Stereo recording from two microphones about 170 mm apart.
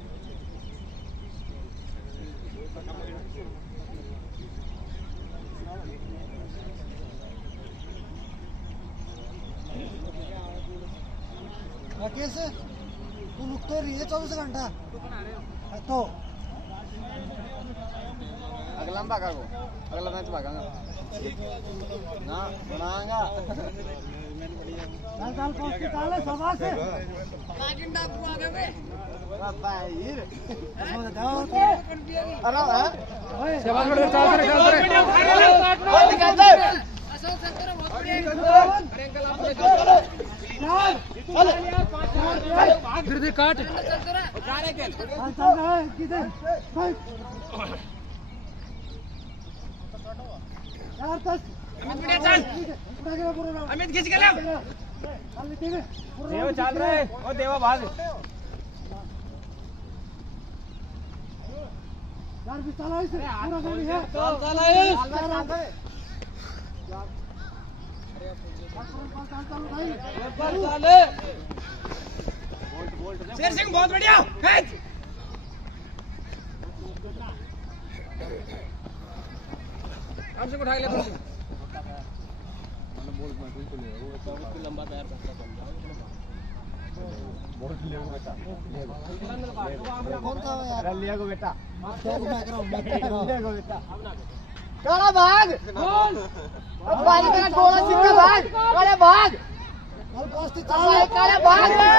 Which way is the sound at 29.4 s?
15° right (ahead or behind).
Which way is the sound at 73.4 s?
90° left.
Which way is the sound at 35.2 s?
70° left (ahead or behind).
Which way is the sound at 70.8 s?
35° left (ahead or behind).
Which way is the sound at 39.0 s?
90° left.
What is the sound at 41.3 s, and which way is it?
A man's voice, 45° left (ahead or behind).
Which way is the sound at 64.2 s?
45° left (ahead or behind).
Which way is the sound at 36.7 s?
60° left (ahead or behind).